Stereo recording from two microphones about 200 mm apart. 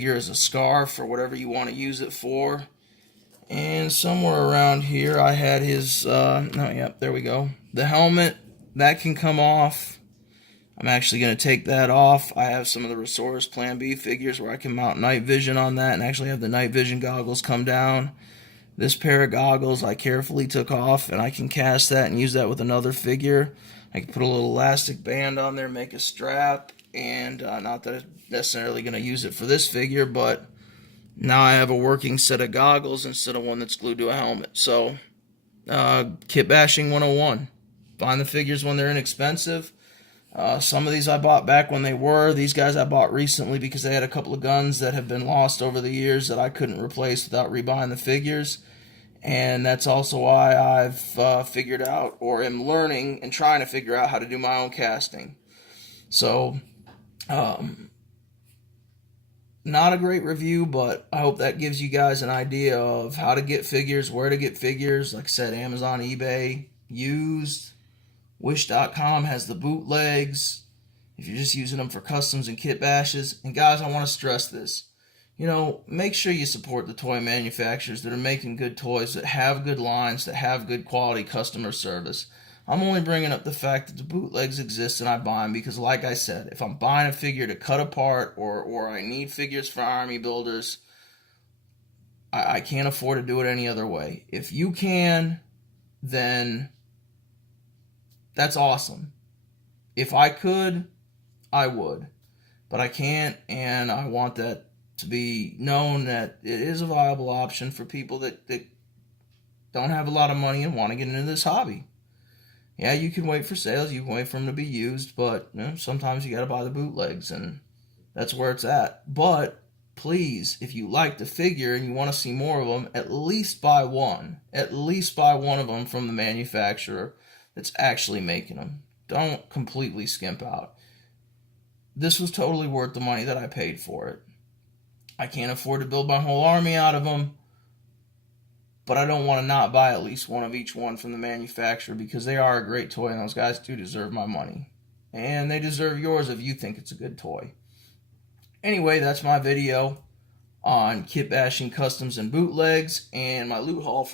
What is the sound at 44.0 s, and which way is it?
Speech, 55° left (ahead or behind).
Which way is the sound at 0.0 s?
60° left (ahead or behind).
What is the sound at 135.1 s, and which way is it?
Speech, 55° left (ahead or behind).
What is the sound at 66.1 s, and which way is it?
Speech, 55° left (ahead or behind).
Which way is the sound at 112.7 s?
55° left (ahead or behind).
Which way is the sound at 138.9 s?
50° left (ahead or behind).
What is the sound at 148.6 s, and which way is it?
Speech, 50° left (ahead or behind).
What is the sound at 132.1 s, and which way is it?
Speech, 55° left (ahead or behind).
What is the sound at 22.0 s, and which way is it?
Speech, 55° left (ahead or behind).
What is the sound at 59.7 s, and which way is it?
Speech, 55° left (ahead or behind).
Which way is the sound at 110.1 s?
55° left (ahead or behind).